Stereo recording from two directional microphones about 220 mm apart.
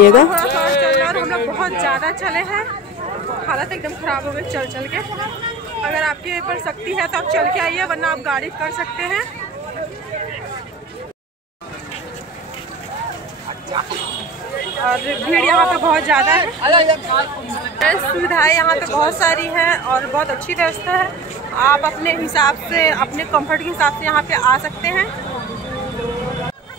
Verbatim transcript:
हम लोग बहुत ज़्यादा चले हैं, हालत एकदम ख़राब हो गई चल चल के। अगर आपके ऊपर शक्ति है तो आप चल के आइए, वरना आप गाड़ी कर सकते हैं। और भीड़ यहाँ पे बहुत ज़्यादा है, सुविधाएं यहाँ पे बहुत सारी हैं और बहुत अच्छी व्यवस्था है। आप अपने हिसाब से, अपने कंफर्ट के हिसाब से यहाँ पे आ सकते हैं।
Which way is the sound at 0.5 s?
50° left (ahead or behind).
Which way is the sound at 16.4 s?
25° right (ahead or behind).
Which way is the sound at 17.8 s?
10° left (ahead or behind).